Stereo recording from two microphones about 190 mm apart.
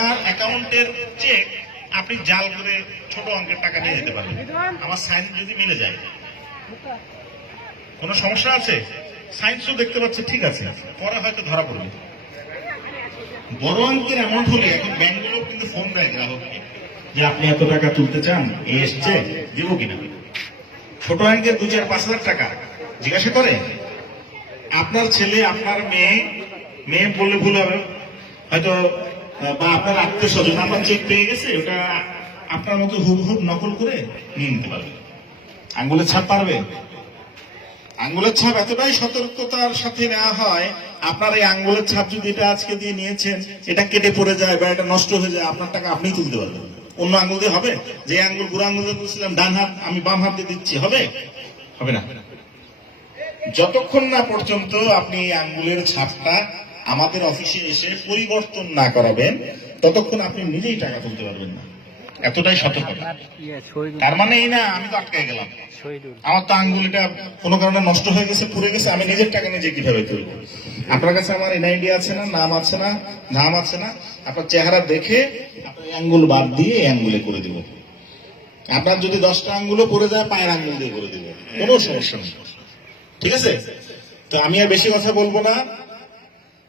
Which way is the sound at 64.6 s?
Centre (ahead or behind).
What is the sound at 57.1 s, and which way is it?
A man's voice, 45° left (ahead or behind).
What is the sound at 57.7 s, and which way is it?
A man's voice, 35° left (ahead or behind).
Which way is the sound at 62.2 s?
60° left (ahead or behind).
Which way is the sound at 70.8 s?
45° left (ahead or behind).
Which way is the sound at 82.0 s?
60° left (ahead or behind).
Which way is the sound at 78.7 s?
40° left (ahead or behind).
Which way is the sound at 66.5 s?
60° left (ahead or behind).